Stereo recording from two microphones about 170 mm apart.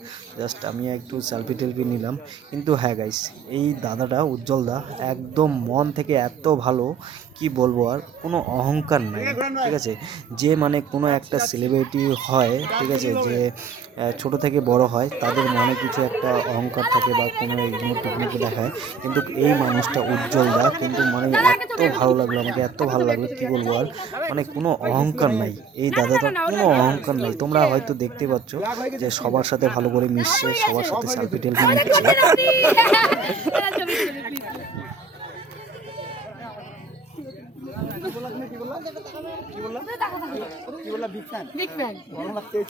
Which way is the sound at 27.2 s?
25° right (ahead or behind).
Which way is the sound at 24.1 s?
20° right (ahead or behind).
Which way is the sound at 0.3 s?
25° right (ahead or behind).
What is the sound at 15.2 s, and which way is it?
Speech, 5° right (ahead or behind).